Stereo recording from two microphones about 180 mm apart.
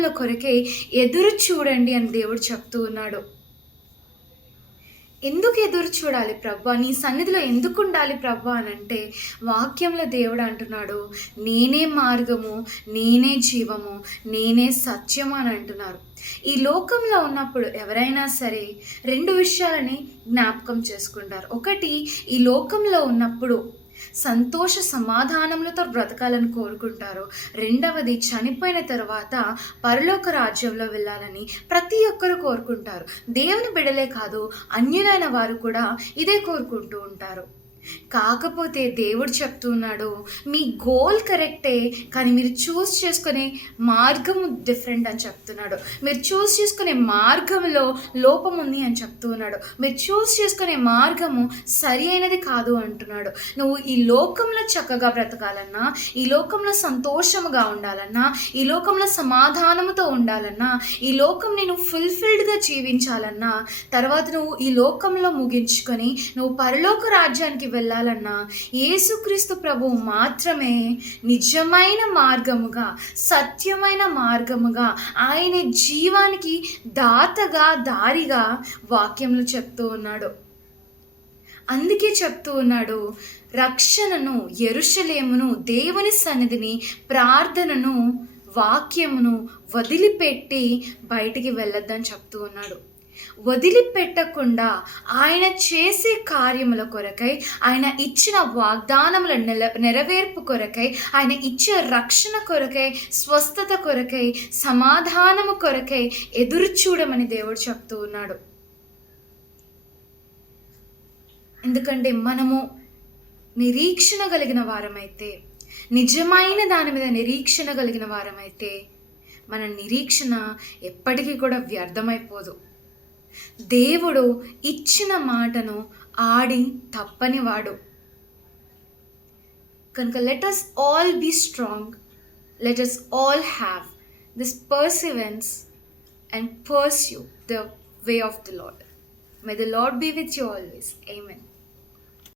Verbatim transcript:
కొరకై ఎదురు చూడండి అని దేవుడు చెప్తూ ఉన్నాడు. ఎందుకు ఎదురు చూడాలి ప్రభా, నీ సన్నిధిలో ఎందుకు ఉండాలి ప్రభా అని అంటే వాక్యంలో దేవుడు అంటున్నాడు, నేనే మార్గము, నేనే జీవము, నేనే సత్యము అని అంటున్నారు. ఈ లోకంలో ఉన్నప్పుడు ఎవరైనా సరే రెండు విషయాలని జ్ఞాపకం చేసుకుంటారు. ఒకటి, ఈ లోకంలో ఉన్నప్పుడు సంతోష సమాధానములతో బ్రతకాలని కోరుకుంటారు. రెండవది, చనిపోయిన తర్వాత పరలోక రాజ్యంలో వెళ్ళాలని ప్రతి ఒక్కరు కోరుకుంటారు. దేవుని బిడ్డలే కాదు, అన్యులైన వారు కూడా ఇదే కోరుకుంటూ ఉంటారు. కాకపోతే దేవుడు చెప్తున్నాడు, మీ గోల్ కరెక్టే, కానీ మీరు చూస్ చేసుకునే మార్గం డిఫరెంట్ అని చెప్తున్నాడు. మీరు చూస్ చేసుకునే మార్గంలో లోపం ఉంది అని చెప్తున్నాడు. మీరు చూస్ చేసుకునే మార్గము సరి అయినది కాదు అంటున్నాడు. నువ్వు ఈ లోకంలో చక్కగా బ్రతకాలన్నా, ఈ లోకంలో సంతోషముగా ఉండాలన్నా, ఈ లోకంలో సమాధానముతో ఉండాలన్నా, ఈ లోకం నేను ఫుల్ఫిల్డ్గా జీవించాలన్నా, తర్వాత నువ్వు ఈ లోకంలో ముగించుకొని నువ్వు పరలోక రాజ్యానికి వెళ్ళాలన్నా యేసుక్రీస్తు ప్రభువు మాత్రమే నిజమైన మార్గముగా, సత్యమైన మార్గముగా, ఆయన జీవానికి దాతగా, దారిగా వాక్యంలో చెప్తూ ఉన్నాడు. అందుకే చెప్తూ ఉన్నాడు, రక్షణను, యెరూషలేమును, దేవుని సన్నిధిని, ప్రార్థనను, వాక్యమును వదిలిపెట్టి బయటికి వెళ్ళొద్దని చెప్తూ ఉన్నాడు. వదిలిపెట్టకుండా ఆయన చేసే కార్యముల కొరకై, ఆయన ఇచ్చిన వాగ్దానముల నెల నెరవేర్పు కొరకై, ఆయన ఇచ్చే రక్షణ కొరకై, స్వస్థత కొరకై, సమాధానము కొరకై ఎదురు చూడమని దేవుడు చెప్తూ ఉన్నాడు. ఎందుకంటే మనము నిరీక్షణ కలిగిన వారమైతే, నిజమైన దాని మీద నిరీక్షణ కలిగిన వారమైతే మన నిరీక్షణ ఎప్పటికీ కూడా వ్యర్థమైపోదు. దేవుడు ఇచ్చిన మాటను ఆడి తప్పని వాడు కనుక let us all be strong, let us all have this perseverance and pursue the way of the Lord. May the Lord be with you always. Amen.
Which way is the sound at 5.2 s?
15° right (ahead or behind).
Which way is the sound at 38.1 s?
15° right (ahead or behind).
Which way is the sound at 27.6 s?
15° right (ahead or behind).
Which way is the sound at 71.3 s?
15° right (ahead or behind).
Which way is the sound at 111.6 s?
15° right (ahead or behind).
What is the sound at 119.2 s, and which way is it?
A woman's voice, 15° right (ahead or behind).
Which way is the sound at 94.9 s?
15° right (ahead or behind).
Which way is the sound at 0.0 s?
15° right (ahead or behind).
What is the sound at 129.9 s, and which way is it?
A woman's voice, 15° right (ahead or behind).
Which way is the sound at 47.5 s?
15° right (ahead or behind).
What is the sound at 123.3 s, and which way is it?
A woman's voice, 15° right (ahead or behind).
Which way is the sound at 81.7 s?
15° right (ahead or behind).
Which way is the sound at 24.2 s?
15° right (ahead or behind).